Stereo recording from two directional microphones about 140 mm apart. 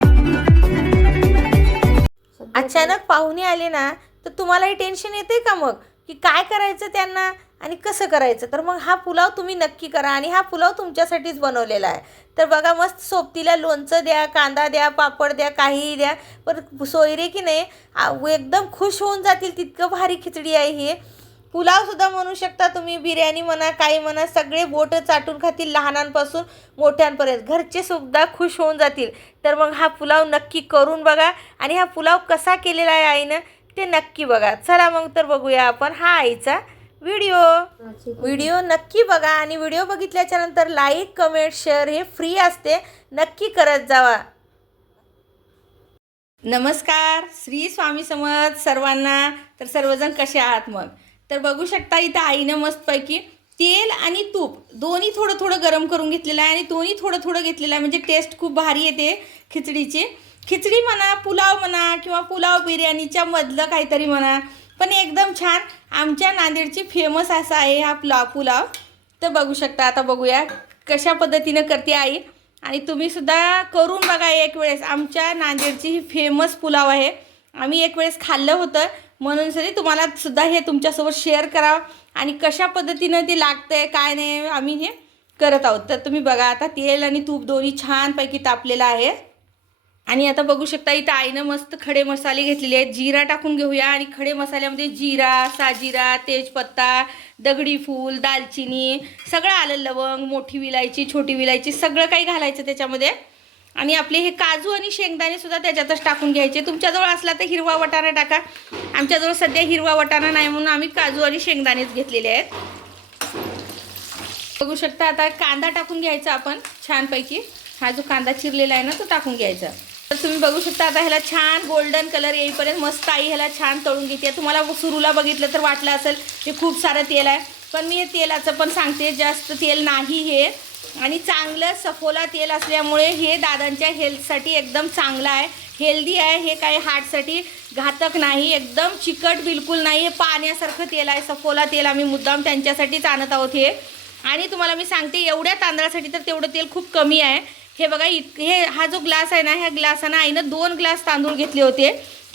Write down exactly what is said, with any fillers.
अचानक पाहुणे आले ना तर तुम्हालाही टेन्शन येते का मग की काय करायचं त्यांना आणि कसं करायचं. तर मग हा पुलाव तुम्ही नक्की करा आणि हा पुलाव तुमच्यासाठीच बनवलेला आहे. तर बघा मस्त सोबतीला लोणचं द्या, कांदा द्या, पापड द्या, काहीही द्या, पण सोयरे की नाही एकदम खुश होऊन जातील तितकं भारी खिचडी आहे ही. पुलावसुद्धा म्हणू शकता तुम्ही, बिर्याणी म्हणा, काही म्हणा, सगळे बोटं चाटून खातील लहानांपासून मोठ्यांपर्यंत, घरचे सुद्धा खुश होऊन जातील. तर मग हा पुलाव नक्की करून बघा आणि हा पुलाव कसा केलेला आहे आईनं ते नक्की बघा. चला मग तर बघूया आपण हा आईचा व्हिडिओ व्हिडिओ नक्की बघा आणि व्हिडिओ बघितल्याच्या नंतर लाईक, कमेंट, शेअर हे फ्री असते, नक्की करत जावा. नमस्कार, श्री स्वामी समर्थ सर्वांना. तर सर्वजण कसे आहात मग. तर बघू शकता इथं आईनं मस्तपैकी तेल आणि तूप दोन्ही थोडं थोडं गरम करून घेतलेलं आहे आणि दोन्ही थोडं थोडं घेतलेलं आहे, म्हणजे टेस्ट खूप भारी येते खिचडीची. खिचडी म्हणा, पुलाव म्हणा किंवा पुलाव बिर्याणीच्या मधलं काहीतरी म्हणा, पण एकदम छान आमच्या नांदेडची फेमस असा आहे हा पुलाव पुलाव तर बघू शकता. आता बघूया कशा पद्धतीनं करते आई आणि तुम्हीसुद्धा करून बघा एक वेळेस. आमच्या नांदेडची ही फेमस पुलाव आहे, आम्ही एक वेळेस खाल्लं होतं म्हणून सरी तुम्हाला सुद्धा हे तुमच्यासोबत शेअर करावं आणि कशा पद्धतीनं ते लागतं आहे काय नाही आम्ही हे करत आहोत. तर तुम्ही बघा आता तेल आणि तूप दोन्ही छानपैकी तापलेलं आहे आणि आता बघू शकता इथं आईनं मस्त खडे मसाले घेतलेले आहेत. जिरा टाकून घेऊया आणि खडे मसाल्यामध्ये जिरा, साजिरा, तेजपत्ता, दगडी फूल, दालचिनी, सगळं आलं, लवंग, मोठी विलायची, छोटी विलायची, सगळं काही घालायचं त्याच्यामध्ये आणि आपले हे काजू आणि शेंगदाणे सुद्धा त्याच्यातच टाकून घ्यायचे. तुमच्याजवळ असला तर हिरवा वाटाणा टाका, आमच्याजवळ सध्या हिरवा वाटाणा नाही म्हणून आम्ही काजू आणि शेंगदाणेच घेतलेले आहेत. बघू शकता आता कांदा टाकून घ्यायचा आपण छानपैकी. हा जो कांदा चिरलेला आहे ना तो टाकून घ्यायचा. तर तुम्ही बघू शकता आता ह्याला छान गोल्डन कलर येईपर्यंत मस्त आई ह्याला छान तळून घेते. तुम्हाला सुरूला बघितलं तर वाटलं असेल हे खूप सारं तेल आहे, पण मी हे तेलाचं पण सांगते जास्त तेल नाही हे आणि चांगलं सफोला तेल असल्यामुळे हे दादांच्या हेल्थसाठी एकदम चांगलं आहे, हेल्दी आहे. हे काही हार्टसाठी घातक नाही, एकदम चिकट बिलकुल नाही. हे पाण्यासारखं तेल आहे, सफोला तेल आम्ही मुद्दाम त्यांच्यासाठीच आणत आहोत हे. आणि तुम्हाला मी सांगते एवढ्या तांदळासाठी तर तेवढं तेल खूप कमी आहे. हे बघा इत हे हा जो ग्लास आहे ना ह्या ग्लासानं आईनं दोन ग्लास तांदूळ घेतले होते.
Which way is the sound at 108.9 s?
10° right (ahead or behind).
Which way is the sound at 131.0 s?
20° right (ahead or behind).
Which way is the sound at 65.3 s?
25° right (ahead or behind).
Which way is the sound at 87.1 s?
15° right (ahead or behind).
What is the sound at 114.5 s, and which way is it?
Frying, 25° right (ahead or behind).